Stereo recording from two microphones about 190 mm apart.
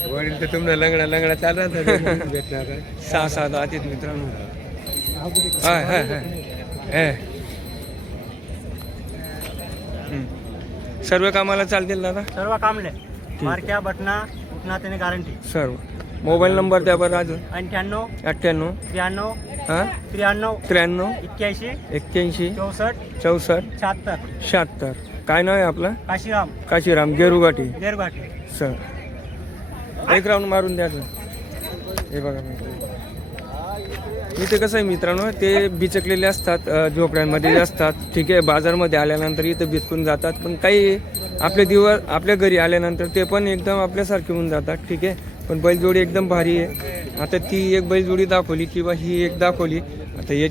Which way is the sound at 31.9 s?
10° left (ahead or behind).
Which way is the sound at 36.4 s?
5° left (ahead or behind).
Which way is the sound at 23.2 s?
5° left (ahead or behind).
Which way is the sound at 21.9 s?
15° left (ahead or behind).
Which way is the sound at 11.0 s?
5° left (ahead or behind).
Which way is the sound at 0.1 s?
10° left (ahead or behind).